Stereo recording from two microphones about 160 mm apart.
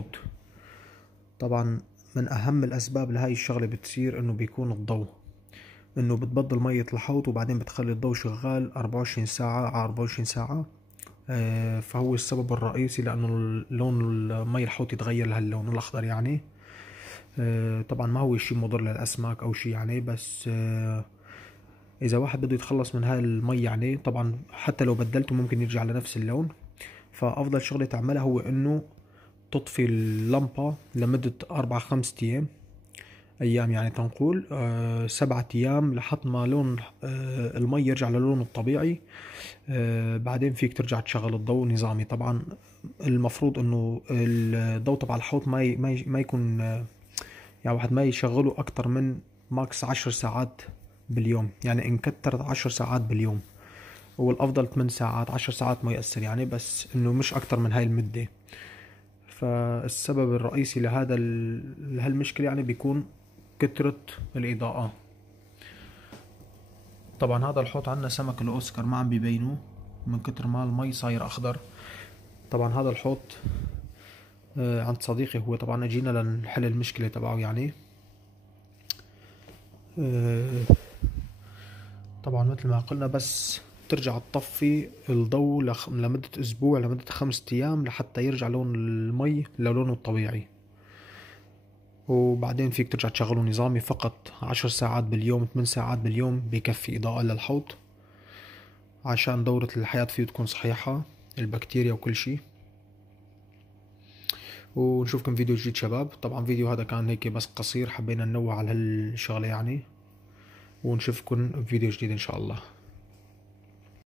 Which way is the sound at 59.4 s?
15° left (ahead or behind).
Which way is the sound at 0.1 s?
15° left (ahead or behind).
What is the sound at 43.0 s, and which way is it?
Speech, centre (ahead or behind).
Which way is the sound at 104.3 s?
15° left (ahead or behind).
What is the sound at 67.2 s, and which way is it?
Speech, 10° left (ahead or behind).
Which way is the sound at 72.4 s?
30° left (ahead or behind).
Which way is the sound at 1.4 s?
20° left (ahead or behind).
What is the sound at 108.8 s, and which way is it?
Speech, 20° left (ahead or behind).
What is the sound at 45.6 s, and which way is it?
Speech, 5° left (ahead or behind).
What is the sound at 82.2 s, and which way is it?
Speech, 5° left (ahead or behind).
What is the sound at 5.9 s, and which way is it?
Speech, 15° left (ahead or behind).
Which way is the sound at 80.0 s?
5° right (ahead or behind).